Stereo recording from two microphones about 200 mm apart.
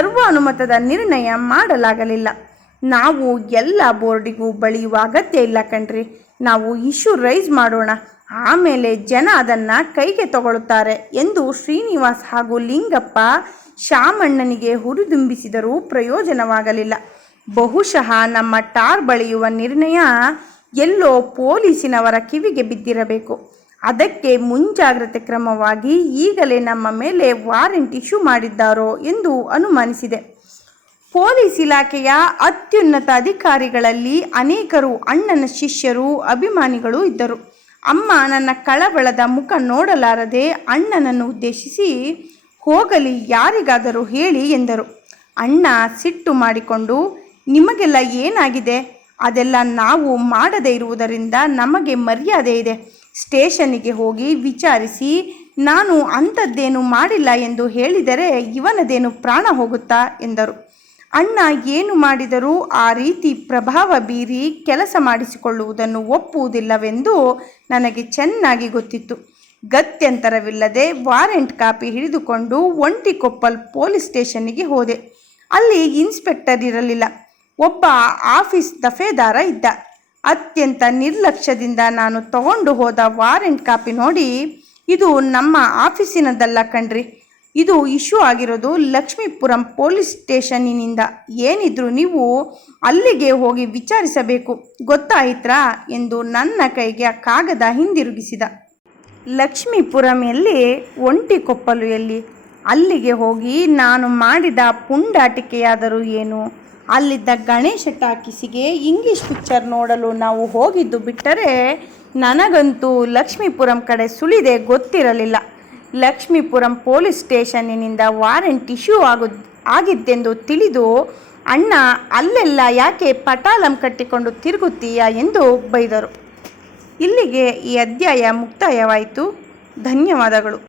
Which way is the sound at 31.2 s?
10° left (ahead or behind).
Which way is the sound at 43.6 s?
5° left (ahead or behind).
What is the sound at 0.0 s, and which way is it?
A woman's voice, 5° left (ahead or behind).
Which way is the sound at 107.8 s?
30° left (ahead or behind).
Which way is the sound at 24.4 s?
5° left (ahead or behind).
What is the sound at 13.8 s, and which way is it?
A woman's voice, centre (ahead or behind).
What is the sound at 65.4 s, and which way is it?
A woman's voice, 5° left (ahead or behind).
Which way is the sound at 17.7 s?
Centre (ahead or behind).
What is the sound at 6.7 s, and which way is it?
Speech, 10° right (ahead or behind).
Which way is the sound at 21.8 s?
5° left (ahead or behind).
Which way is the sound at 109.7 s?
10° left (ahead or behind).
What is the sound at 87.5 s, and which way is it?
A woman's voice, 5° left (ahead or behind).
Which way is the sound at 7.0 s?
5° left (ahead or behind).